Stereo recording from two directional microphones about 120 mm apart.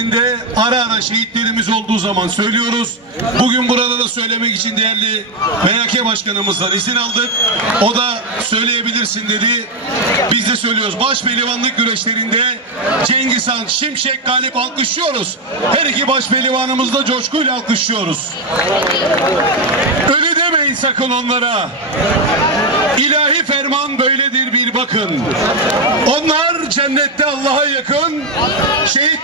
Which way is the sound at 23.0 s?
45° right (ahead or behind).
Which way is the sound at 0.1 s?
40° right (ahead or behind).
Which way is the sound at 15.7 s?
50° right (ahead or behind).